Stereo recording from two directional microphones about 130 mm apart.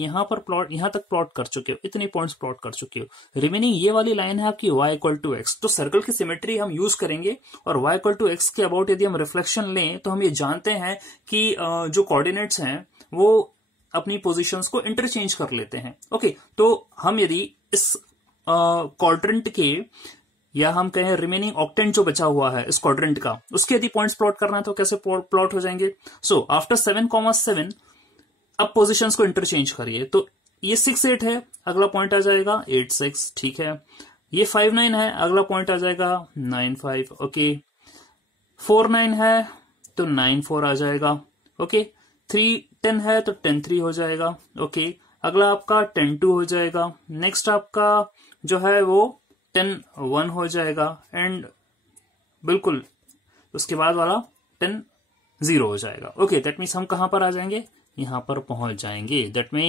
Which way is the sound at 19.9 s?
25° left (ahead or behind).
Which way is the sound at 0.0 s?
35° left (ahead or behind).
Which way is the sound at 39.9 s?
30° left (ahead or behind).